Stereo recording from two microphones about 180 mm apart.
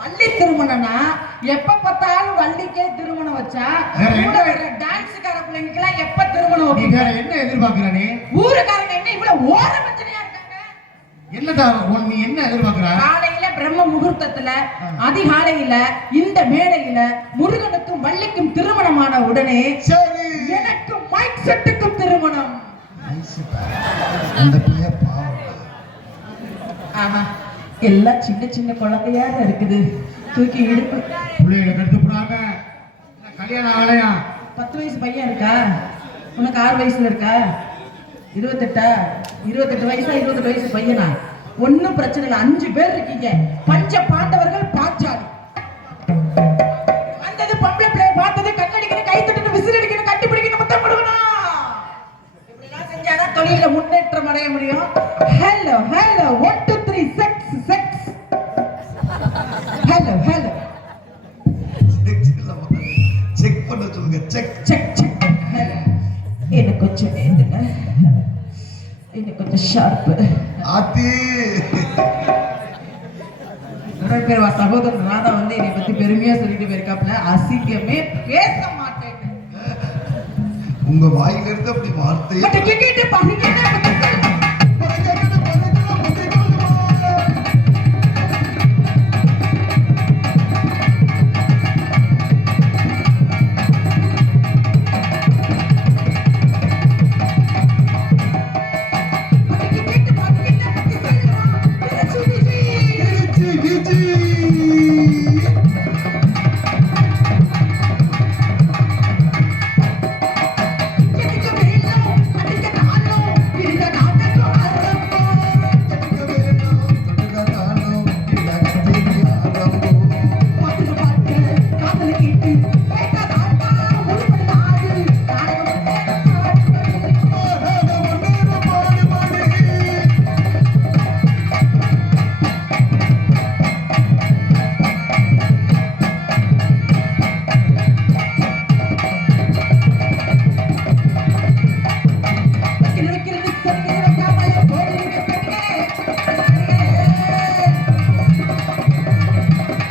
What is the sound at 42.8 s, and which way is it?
Music, 60° left (ahead or behind).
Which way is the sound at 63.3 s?
60° left (ahead or behind).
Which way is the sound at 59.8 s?
60° left (ahead or behind).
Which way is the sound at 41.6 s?
60° left (ahead or behind).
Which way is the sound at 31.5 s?
60° left (ahead or behind).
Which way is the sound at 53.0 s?
60° left (ahead or behind).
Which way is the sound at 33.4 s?
60° left (ahead or behind).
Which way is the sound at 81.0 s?
60° left (ahead or behind).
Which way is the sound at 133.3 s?
60° left (ahead or behind).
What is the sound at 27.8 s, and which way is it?
A man's voice, 60° left (ahead or behind).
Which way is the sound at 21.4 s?
60° left (ahead or behind).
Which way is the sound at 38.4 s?
60° left (ahead or behind).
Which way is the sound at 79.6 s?
60° left (ahead or behind).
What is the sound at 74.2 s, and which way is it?
A man's voice, 60° left (ahead or behind).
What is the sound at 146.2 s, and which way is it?
Music, 60° left (ahead or behind).